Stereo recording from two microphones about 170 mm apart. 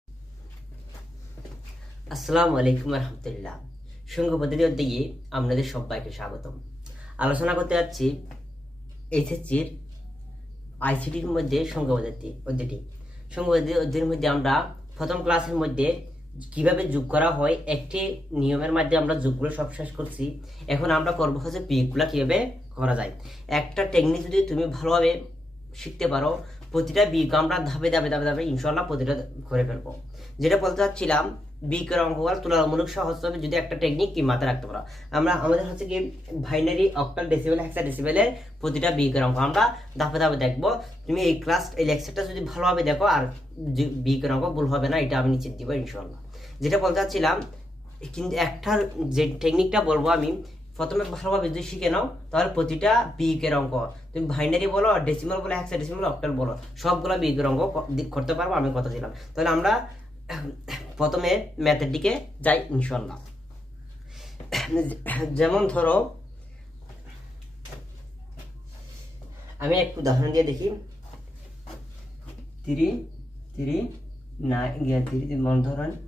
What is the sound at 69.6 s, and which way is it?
Speech, 20° right (ahead or behind).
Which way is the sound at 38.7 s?
5° left (ahead or behind).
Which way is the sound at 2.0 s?
Centre (ahead or behind).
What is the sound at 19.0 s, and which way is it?
Speech, 10° right (ahead or behind).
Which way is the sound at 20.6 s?
Centre (ahead or behind).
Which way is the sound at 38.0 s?
5° right (ahead or behind).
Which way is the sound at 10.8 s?
10° left (ahead or behind).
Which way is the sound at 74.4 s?
5° left (ahead or behind).